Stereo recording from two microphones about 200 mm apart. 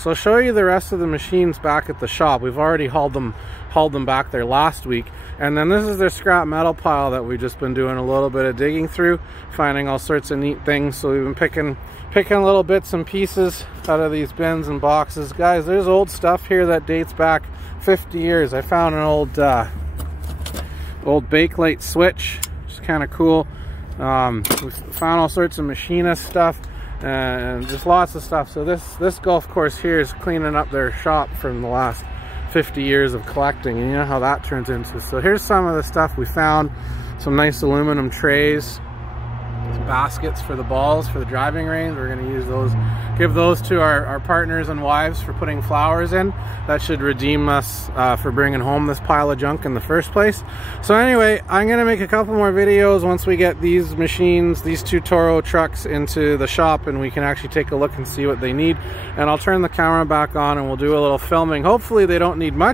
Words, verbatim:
So I'll show you the rest of the machines back at the shop. We've already hauled them hauled them back there last week. And then this is their scrap metal pile that we've just been doing a little bit of digging through, finding all sorts of neat things. So we've been picking picking little bits and pieces out of these bins and boxes. Guys, there's old stuff here that dates back fifty years. I found an old uh, old Bakelite switch, which is kind of cool. Um, we found all sorts of machinist stuff. And just lots of stuff. So this this golf course here is cleaning up their shop from the last fifty years of collecting, and you know how that turns into. So here's some of the stuff we found. Some nice aluminum trays, some baskets for the balls for the driving range. We're going to use those, give those to our, our partners and wives for putting flowers in. That should redeem us uh, for bringing home this pile of junk in the first place. So anyway, I'm going to make a couple more videos once we get these machines, these two Toro trucks into the shop, and we can actually take a look and see what they need. And I'll turn the camera back on and we'll do a little filming. Hopefully they don't need much.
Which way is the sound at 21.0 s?
10° left (ahead or behind).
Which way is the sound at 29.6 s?
10° left (ahead or behind).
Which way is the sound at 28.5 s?
25° left (ahead or behind).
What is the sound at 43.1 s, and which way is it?
Speech, 5° left (ahead or behind).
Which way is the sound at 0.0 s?
5° left (ahead or behind).